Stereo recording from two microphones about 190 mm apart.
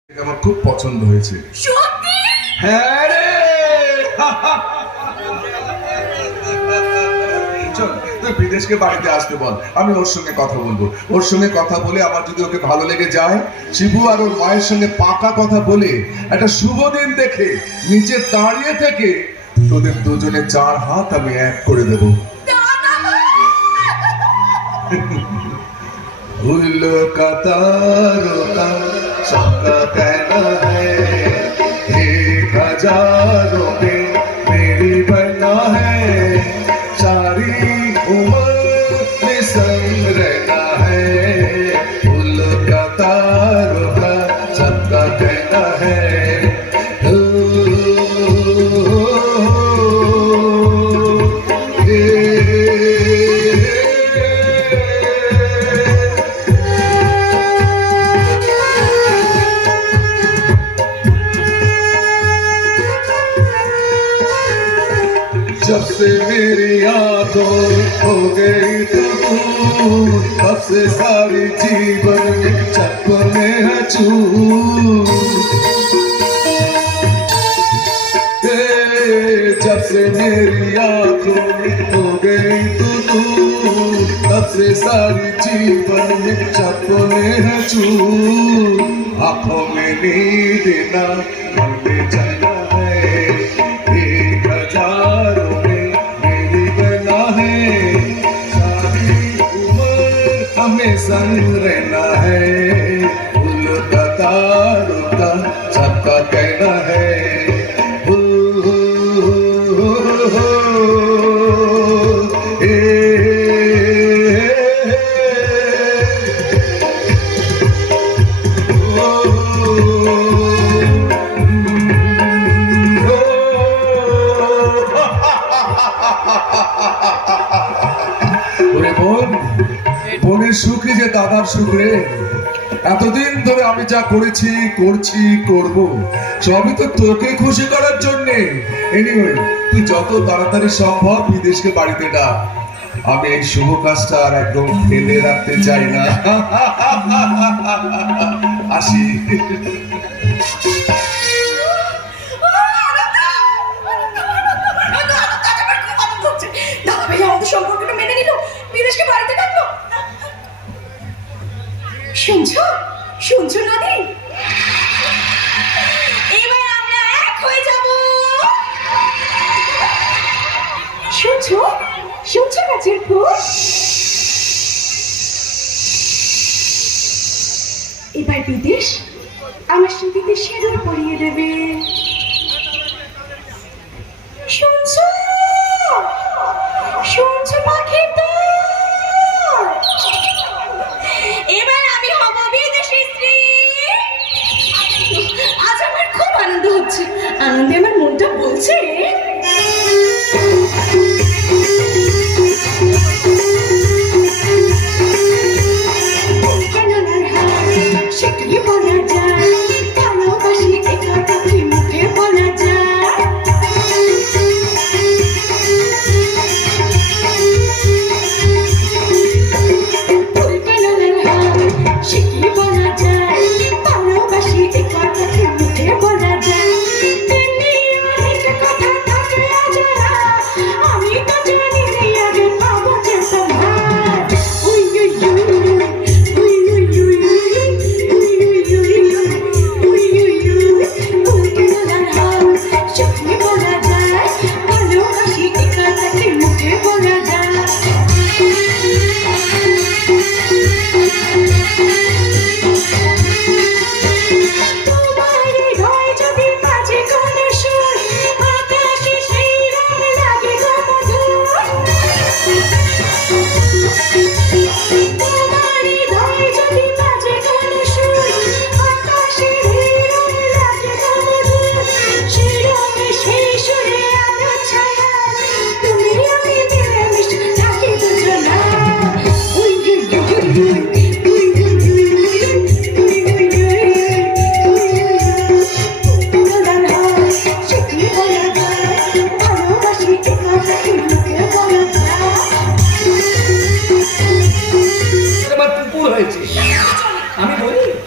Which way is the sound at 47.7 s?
65° left (ahead or behind).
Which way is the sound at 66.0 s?
65° left (ahead or behind).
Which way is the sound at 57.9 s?
65° left (ahead or behind).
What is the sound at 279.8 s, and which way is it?
Music, 65° left (ahead or behind).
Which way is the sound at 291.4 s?
65° left (ahead or behind).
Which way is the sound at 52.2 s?
65° left (ahead or behind).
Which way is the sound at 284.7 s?
70° left (ahead or behind).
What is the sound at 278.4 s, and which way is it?
Music, 65° left (ahead or behind).